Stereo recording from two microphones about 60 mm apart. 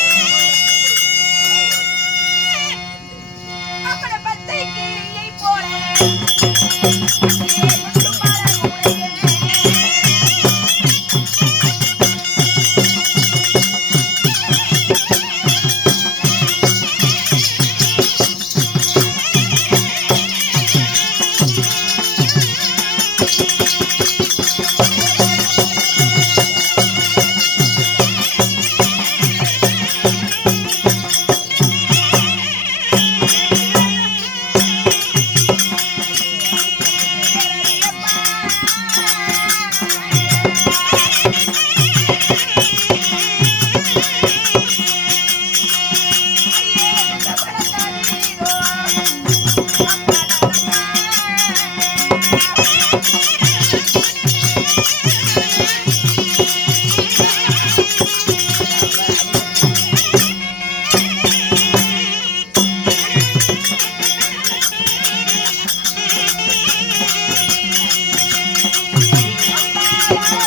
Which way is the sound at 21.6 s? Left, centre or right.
Left.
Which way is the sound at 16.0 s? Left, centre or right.
Left.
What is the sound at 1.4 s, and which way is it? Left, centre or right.
Bagpipes, left.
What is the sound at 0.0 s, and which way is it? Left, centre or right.
Music, left.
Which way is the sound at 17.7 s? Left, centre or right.
Centre.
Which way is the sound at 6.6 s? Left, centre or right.
Centre.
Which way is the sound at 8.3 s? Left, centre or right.
Centre.